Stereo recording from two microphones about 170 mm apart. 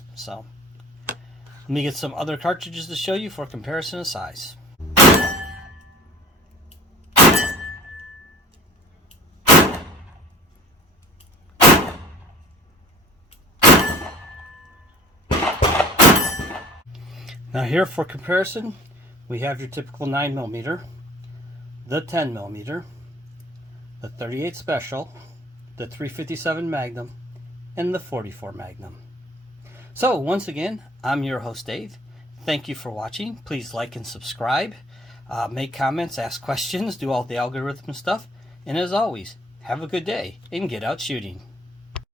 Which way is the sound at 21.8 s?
15° right (ahead or behind).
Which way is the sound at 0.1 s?
Centre (ahead or behind).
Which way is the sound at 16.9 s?
Centre (ahead or behind).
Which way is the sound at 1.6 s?
Centre (ahead or behind).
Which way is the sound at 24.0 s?
15° right (ahead or behind).